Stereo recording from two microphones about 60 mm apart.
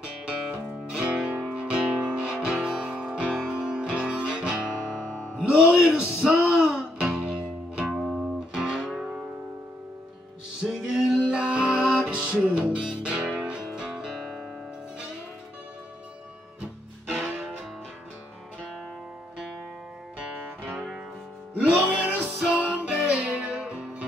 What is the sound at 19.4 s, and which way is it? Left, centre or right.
Music, centre.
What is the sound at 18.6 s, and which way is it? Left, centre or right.
Music, centre.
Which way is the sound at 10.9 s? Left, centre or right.
Centre.